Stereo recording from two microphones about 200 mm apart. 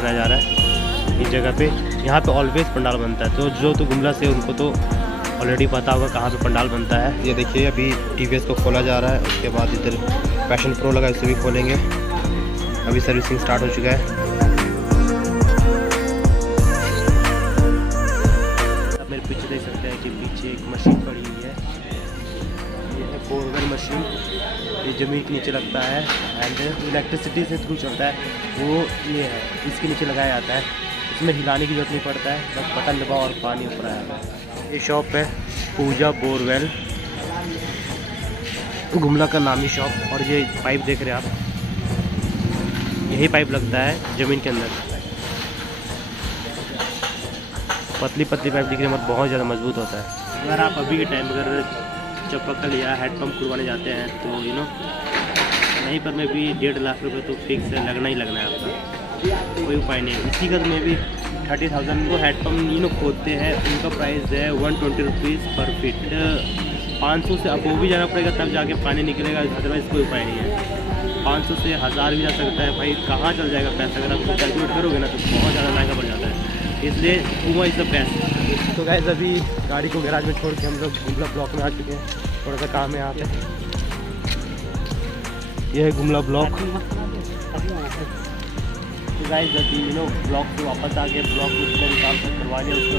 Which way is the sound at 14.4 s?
Centre (ahead or behind).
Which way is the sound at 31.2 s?
20° right (ahead or behind).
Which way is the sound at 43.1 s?
10° right (ahead or behind).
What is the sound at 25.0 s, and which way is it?
Speech, 15° right (ahead or behind).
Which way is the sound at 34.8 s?
15° right (ahead or behind).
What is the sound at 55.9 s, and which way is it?
Speech, 5° right (ahead or behind).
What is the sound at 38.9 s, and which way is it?
Speech, 15° right (ahead or behind).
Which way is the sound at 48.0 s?
10° right (ahead or behind).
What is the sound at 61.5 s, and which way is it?
Speech, 15° right (ahead or behind).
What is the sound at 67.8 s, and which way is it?
Speech, 5° right (ahead or behind).